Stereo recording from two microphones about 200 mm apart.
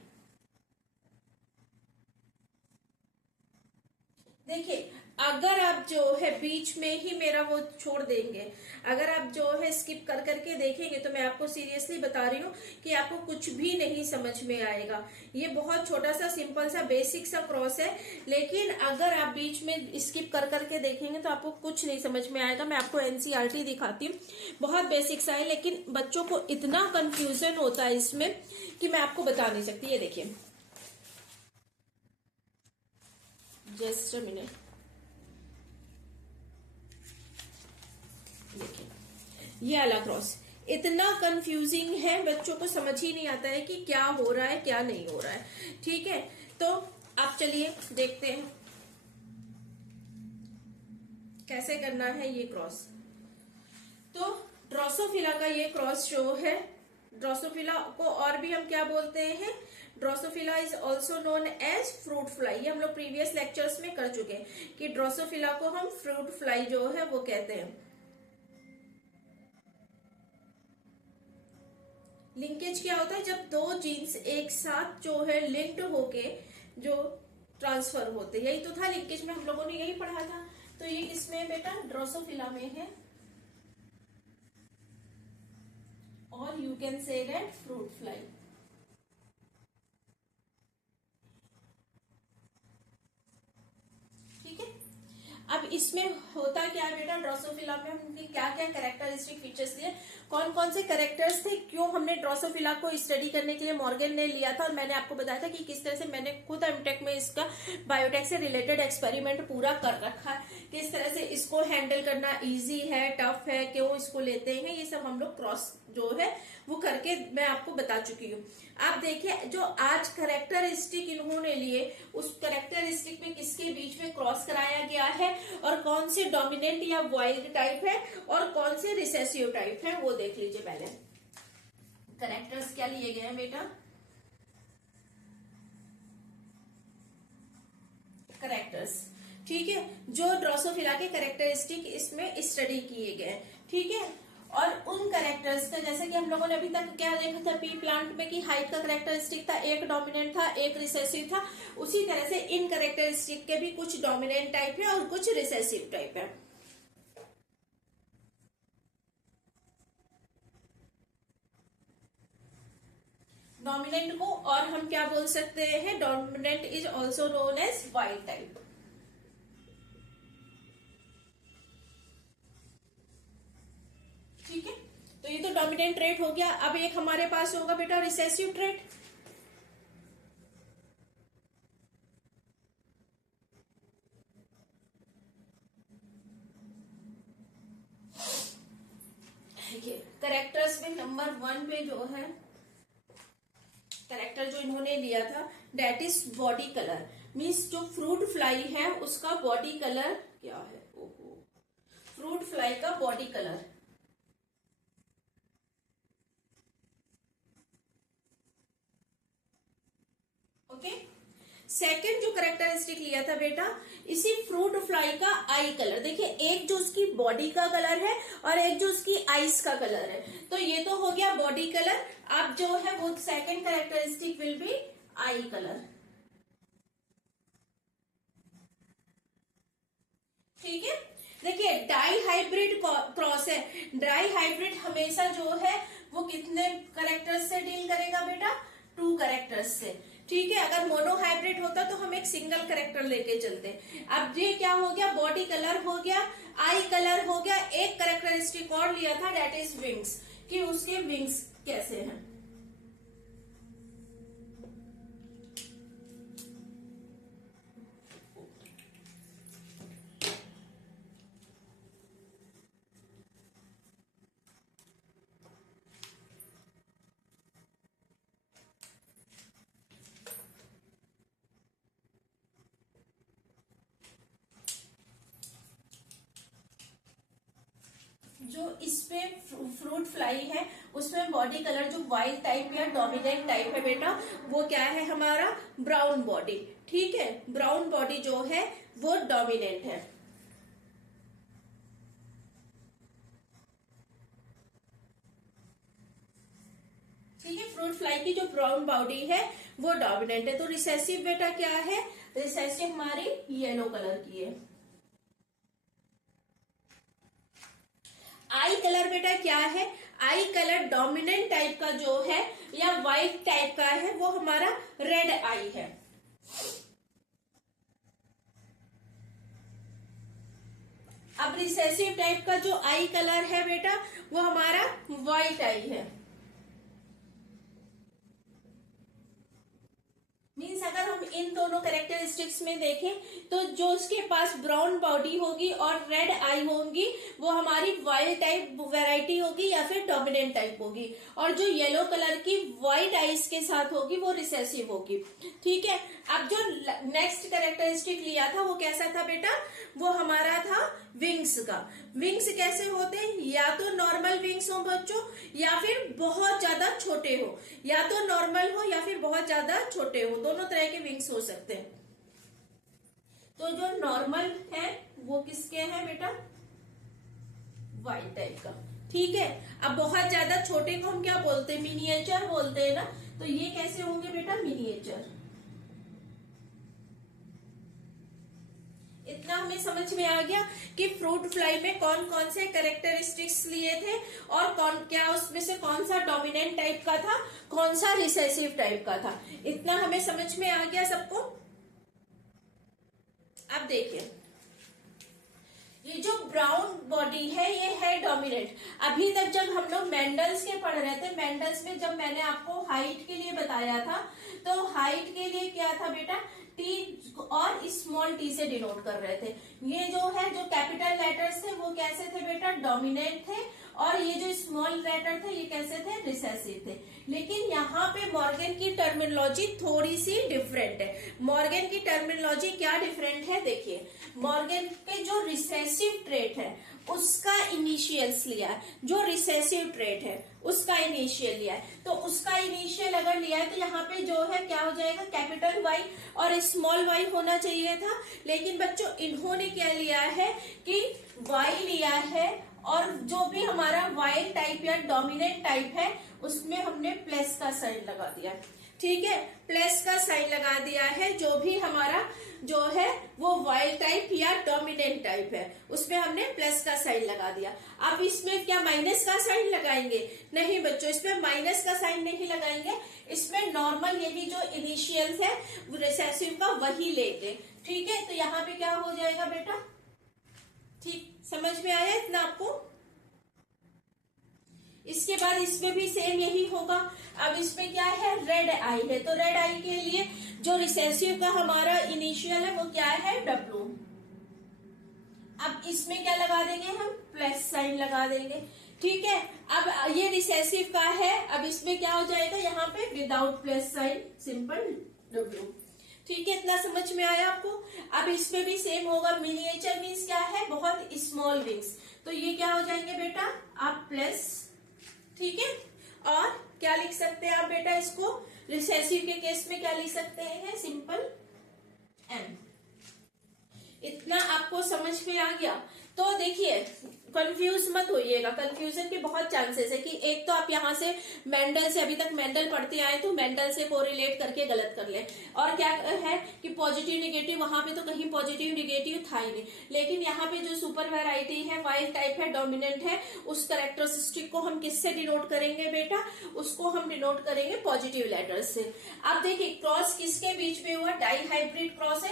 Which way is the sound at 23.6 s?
20° right (ahead or behind).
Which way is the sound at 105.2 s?
Centre (ahead or behind).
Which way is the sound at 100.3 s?
20° right (ahead or behind).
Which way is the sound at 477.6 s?
15° right (ahead or behind).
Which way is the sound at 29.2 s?
30° right (ahead or behind).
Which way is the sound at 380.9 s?
45° right (ahead or behind).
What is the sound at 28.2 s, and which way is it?
A woman's voice, 15° right (ahead or behind).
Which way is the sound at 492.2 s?
15° right (ahead or behind).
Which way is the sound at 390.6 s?
45° right (ahead or behind).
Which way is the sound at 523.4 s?
30° right (ahead or behind).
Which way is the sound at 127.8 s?
50° right (ahead or behind).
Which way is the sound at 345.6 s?
30° right (ahead or behind).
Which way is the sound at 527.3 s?
30° right (ahead or behind).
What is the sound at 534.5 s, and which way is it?
A woman's voice, 30° right (ahead or behind).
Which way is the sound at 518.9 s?
15° right (ahead or behind).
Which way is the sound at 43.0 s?
50° right (ahead or behind).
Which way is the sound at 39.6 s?
35° right (ahead or behind).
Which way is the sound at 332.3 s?
30° right (ahead or behind).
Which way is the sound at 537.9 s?
15° right (ahead or behind).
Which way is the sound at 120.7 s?
50° right (ahead or behind).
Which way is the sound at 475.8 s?
35° right (ahead or behind).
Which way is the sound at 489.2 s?
30° right (ahead or behind).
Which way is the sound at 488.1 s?
15° right (ahead or behind).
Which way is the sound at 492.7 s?
Centre (ahead or behind).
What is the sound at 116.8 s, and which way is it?
A woman's voice, 40° right (ahead or behind).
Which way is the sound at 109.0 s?
25° right (ahead or behind).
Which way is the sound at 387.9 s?
20° right (ahead or behind).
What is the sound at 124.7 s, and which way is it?
A woman's voice, 30° right (ahead or behind).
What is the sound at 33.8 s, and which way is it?
A woman's voice, 30° right (ahead or behind).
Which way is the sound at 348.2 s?
30° right (ahead or behind).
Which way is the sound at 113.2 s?
45° right (ahead or behind).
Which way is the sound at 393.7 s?
50° right (ahead or behind).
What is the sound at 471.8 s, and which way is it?
A woman's voice, 35° right (ahead or behind).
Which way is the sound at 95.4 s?
30° right (ahead or behind).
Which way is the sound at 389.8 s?
35° right (ahead or behind).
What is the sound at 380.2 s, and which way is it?
A woman's voice, 30° right (ahead or behind).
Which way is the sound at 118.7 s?
50° right (ahead or behind).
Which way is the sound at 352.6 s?
50° right (ahead or behind).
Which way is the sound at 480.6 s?
30° right (ahead or behind).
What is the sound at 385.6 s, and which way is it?
A woman's voice, 35° right (ahead or behind).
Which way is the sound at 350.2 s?
50° right (ahead or behind).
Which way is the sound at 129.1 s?
45° right (ahead or behind).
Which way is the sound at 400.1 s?
Centre (ahead or behind).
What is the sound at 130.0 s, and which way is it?
A woman's voice, 30° right (ahead or behind).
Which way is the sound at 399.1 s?
15° right (ahead or behind).